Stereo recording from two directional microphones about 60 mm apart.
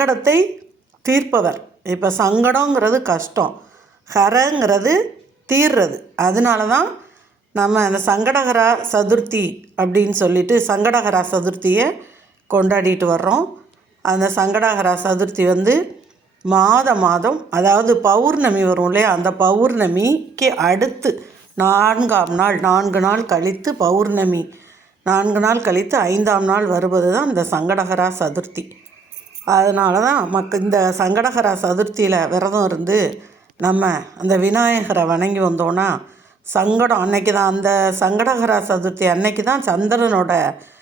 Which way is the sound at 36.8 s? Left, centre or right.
Right.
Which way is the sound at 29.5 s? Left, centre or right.
Right.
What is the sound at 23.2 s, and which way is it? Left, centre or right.
Speech, right.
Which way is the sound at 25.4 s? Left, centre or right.
Right.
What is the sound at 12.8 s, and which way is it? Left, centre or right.
A woman's voice, right.